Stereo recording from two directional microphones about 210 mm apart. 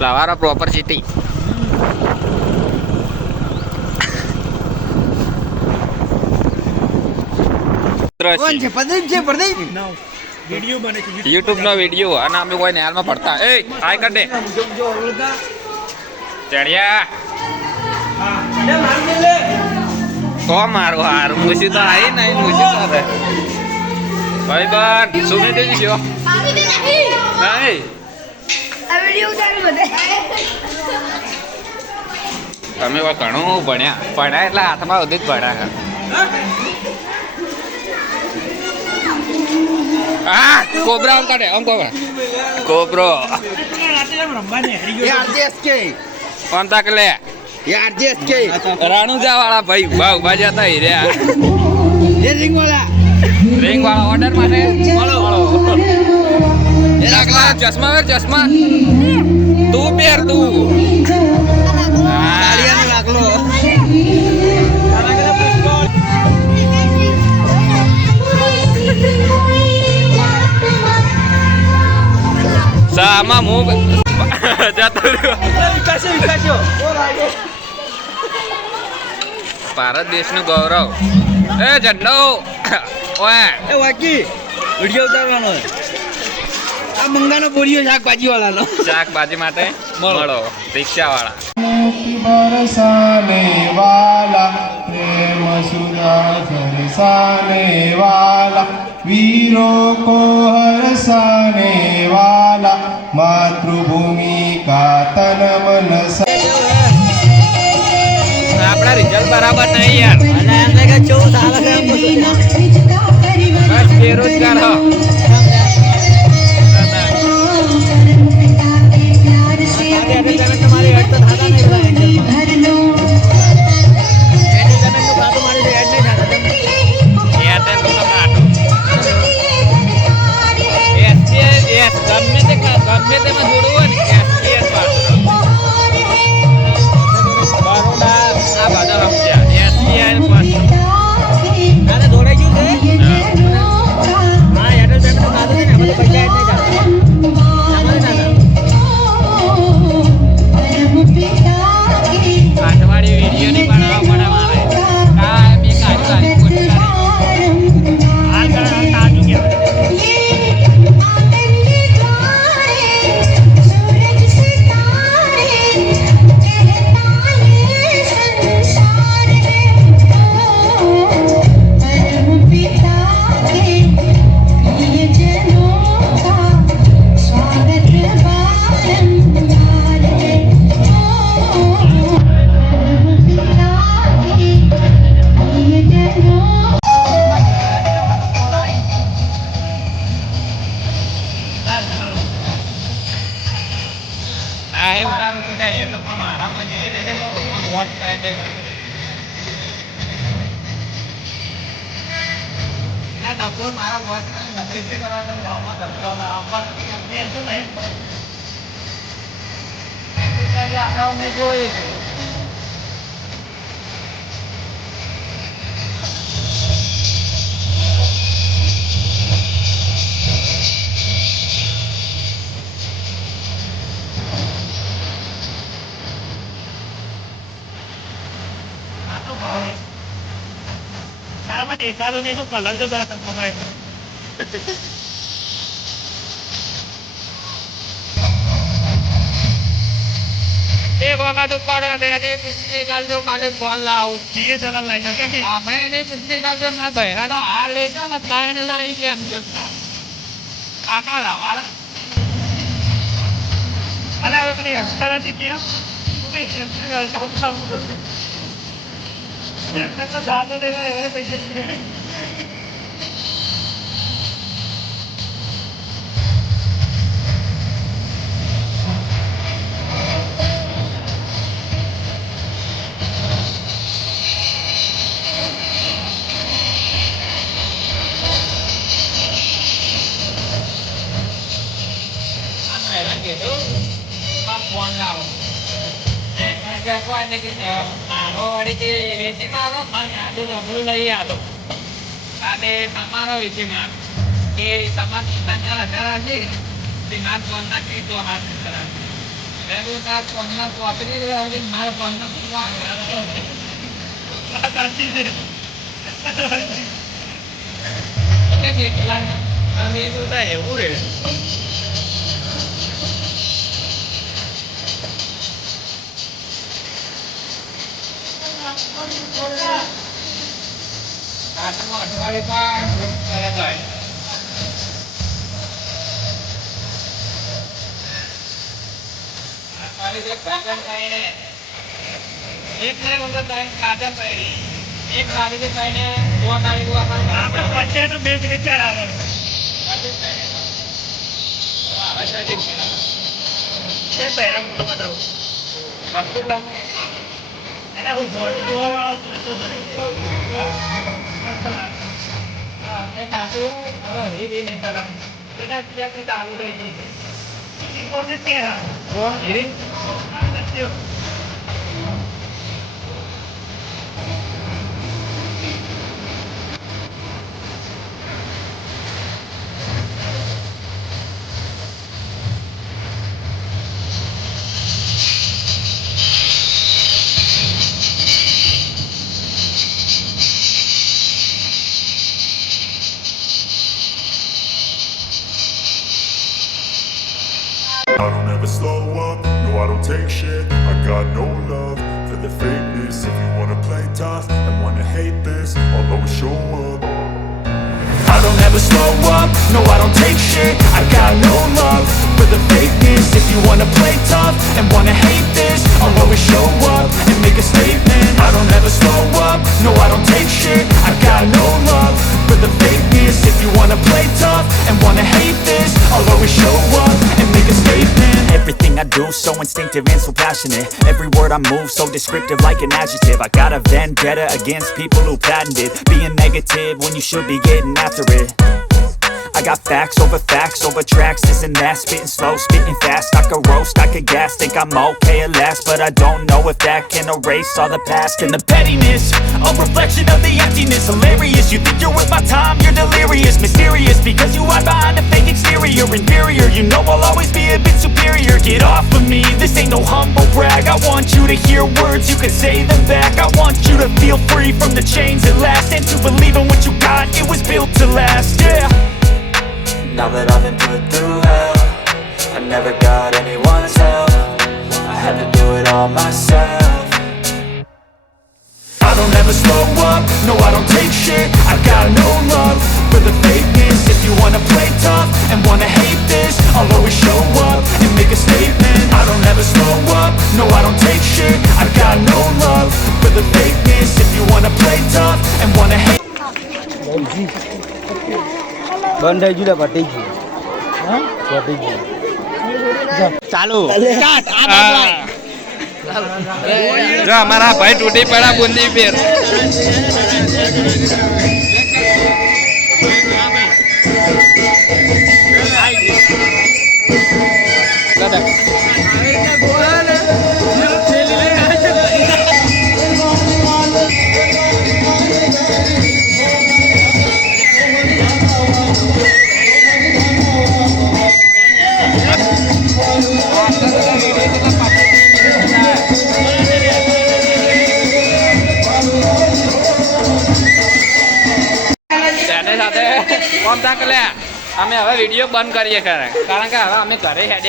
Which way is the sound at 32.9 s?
10° right (ahead or behind).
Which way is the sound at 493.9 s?
35° right (ahead or behind).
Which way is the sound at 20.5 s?
10° right (ahead or behind).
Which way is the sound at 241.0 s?
Centre (ahead or behind).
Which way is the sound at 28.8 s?
10° right (ahead or behind).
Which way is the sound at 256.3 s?
Centre (ahead or behind).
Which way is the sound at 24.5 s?
5° right (ahead or behind).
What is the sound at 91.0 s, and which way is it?
Speech, centre (ahead or behind).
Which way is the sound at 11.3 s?
15° right (ahead or behind).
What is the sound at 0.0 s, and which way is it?
A man's voice, 10° right (ahead or behind).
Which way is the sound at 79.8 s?
15° left (ahead or behind).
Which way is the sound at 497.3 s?
10° right (ahead or behind).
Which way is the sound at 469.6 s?
Centre (ahead or behind).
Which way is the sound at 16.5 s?
5° right (ahead or behind).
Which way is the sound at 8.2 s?
10° right (ahead or behind).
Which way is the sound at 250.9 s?
Centre (ahead or behind).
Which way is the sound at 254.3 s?
Centre (ahead or behind).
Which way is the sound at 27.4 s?
5° right (ahead or behind).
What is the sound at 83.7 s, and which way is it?
Speech, 50° left (ahead or behind).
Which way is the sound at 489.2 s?
25° left (ahead or behind).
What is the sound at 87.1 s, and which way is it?
A man's voice, 35° left (ahead or behind).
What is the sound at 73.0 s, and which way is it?
Music, 5° right (ahead or behind).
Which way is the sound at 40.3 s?
20° right (ahead or behind).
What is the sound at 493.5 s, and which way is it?
A man's voice, 20° right (ahead or behind).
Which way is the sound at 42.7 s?
5° right (ahead or behind).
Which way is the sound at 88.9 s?
5° left (ahead or behind).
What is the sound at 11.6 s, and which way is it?
A man's voice, 5° right (ahead or behind).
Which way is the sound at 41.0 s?
35° right (ahead or behind).